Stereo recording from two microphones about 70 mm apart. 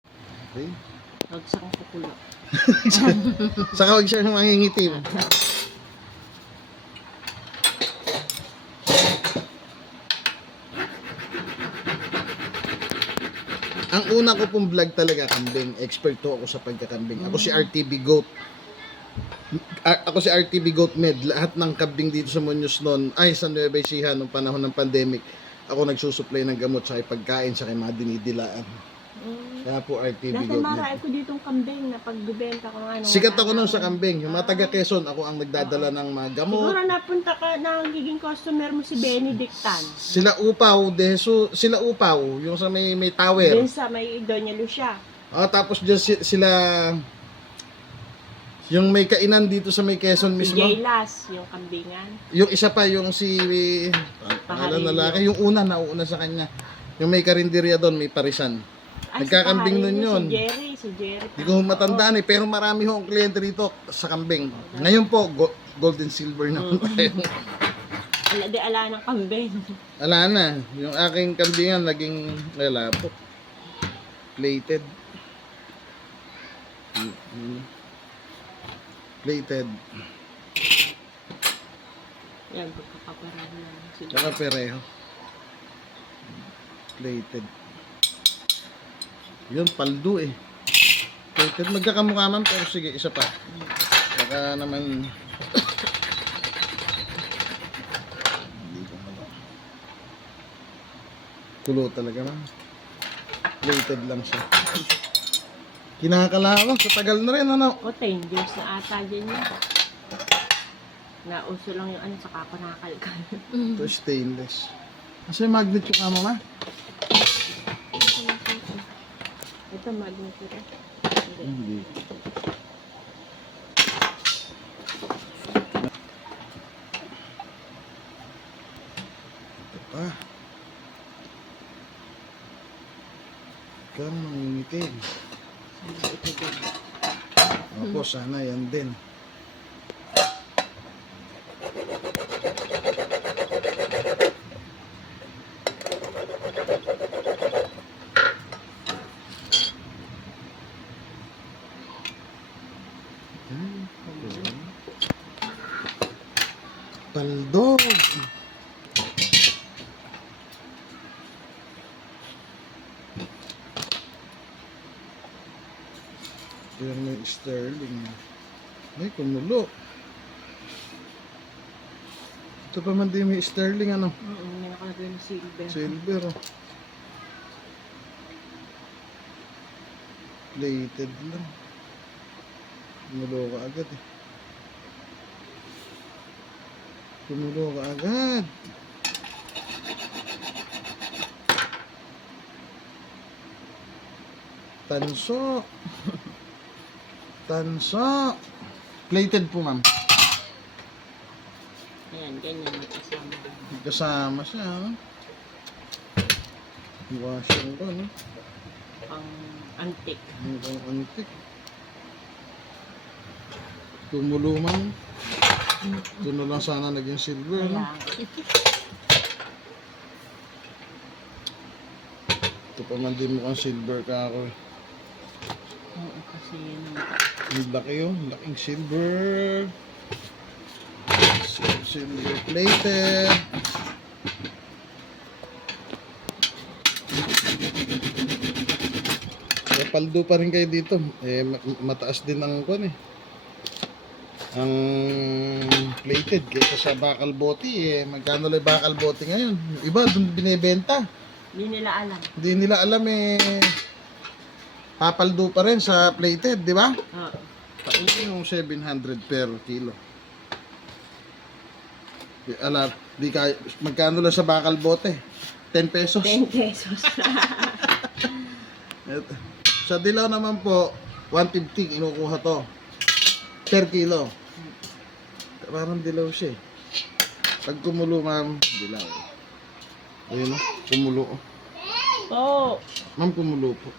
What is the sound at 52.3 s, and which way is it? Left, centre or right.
A man's voice, right.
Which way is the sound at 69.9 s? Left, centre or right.
Centre.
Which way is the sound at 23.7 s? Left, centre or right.
Right.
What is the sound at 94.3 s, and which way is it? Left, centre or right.
Speech, right.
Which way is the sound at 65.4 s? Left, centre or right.
Right.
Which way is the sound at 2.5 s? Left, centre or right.
Right.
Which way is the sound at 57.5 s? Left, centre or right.
Right.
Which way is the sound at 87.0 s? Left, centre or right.
Right.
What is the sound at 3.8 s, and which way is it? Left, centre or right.
Speech, right.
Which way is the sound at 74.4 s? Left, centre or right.
Centre.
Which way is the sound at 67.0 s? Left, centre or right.
Centre.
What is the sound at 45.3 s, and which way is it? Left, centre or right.
Speech, right.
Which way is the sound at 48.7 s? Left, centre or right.
Right.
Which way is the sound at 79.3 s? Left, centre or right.
Right.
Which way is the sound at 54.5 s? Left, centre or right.
Right.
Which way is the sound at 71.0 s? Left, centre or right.
Centre.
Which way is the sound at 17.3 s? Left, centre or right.
Right.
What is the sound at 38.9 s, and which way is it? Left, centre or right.
Speech, right.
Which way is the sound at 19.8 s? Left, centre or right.
Right.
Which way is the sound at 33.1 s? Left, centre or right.
Right.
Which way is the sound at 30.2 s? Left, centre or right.
Right.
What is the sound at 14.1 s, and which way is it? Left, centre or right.
Speech, right.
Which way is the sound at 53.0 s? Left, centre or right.
Right.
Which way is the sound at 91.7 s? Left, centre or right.
Centre.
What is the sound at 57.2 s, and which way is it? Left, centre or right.
Speech, centre.